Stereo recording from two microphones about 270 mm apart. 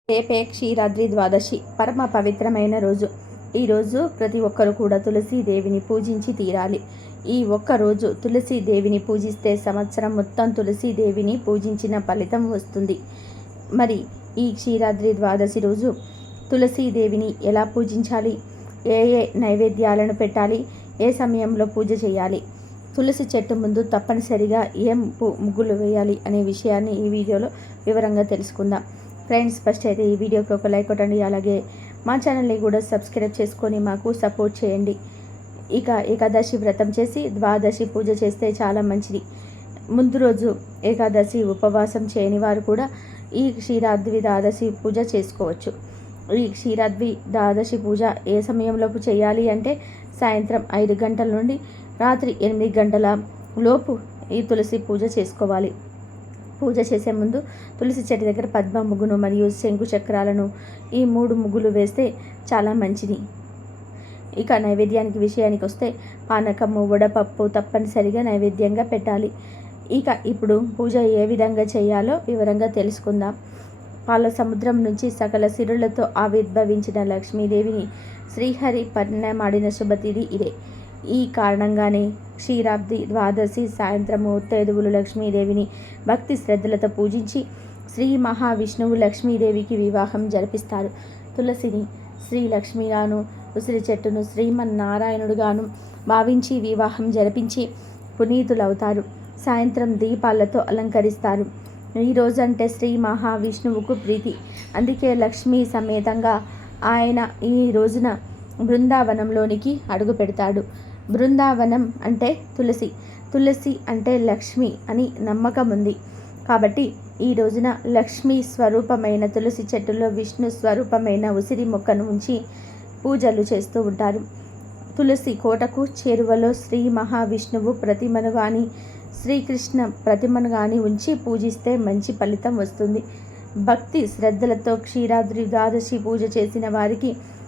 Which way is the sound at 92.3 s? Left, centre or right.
Centre.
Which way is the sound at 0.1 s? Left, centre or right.
Centre.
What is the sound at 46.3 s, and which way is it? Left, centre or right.
A woman's voice, centre.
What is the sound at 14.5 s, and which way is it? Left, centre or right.
A woman's voice, centre.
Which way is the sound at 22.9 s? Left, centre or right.
Centre.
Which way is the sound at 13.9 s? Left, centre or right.
Centre.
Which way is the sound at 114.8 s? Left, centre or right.
Centre.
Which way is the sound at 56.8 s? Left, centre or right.
Centre.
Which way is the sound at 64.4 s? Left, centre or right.
Centre.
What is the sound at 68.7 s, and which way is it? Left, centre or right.
A woman's voice, centre.